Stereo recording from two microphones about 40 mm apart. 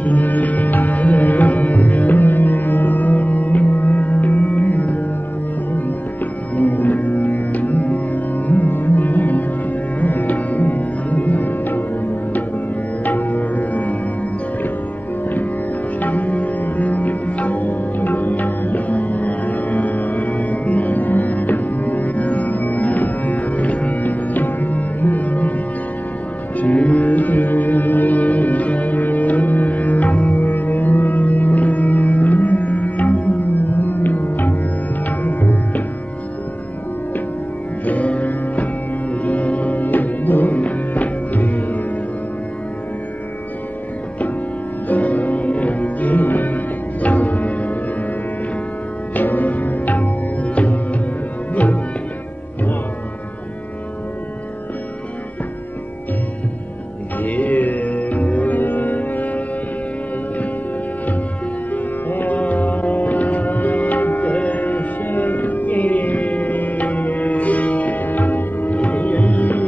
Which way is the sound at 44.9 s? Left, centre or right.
Left.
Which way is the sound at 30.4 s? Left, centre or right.
Left.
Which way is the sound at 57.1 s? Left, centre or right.
Left.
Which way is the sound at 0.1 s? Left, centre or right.
Left.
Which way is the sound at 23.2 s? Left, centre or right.
Left.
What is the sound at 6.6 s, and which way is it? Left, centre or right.
Music, left.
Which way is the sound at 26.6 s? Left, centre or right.
Left.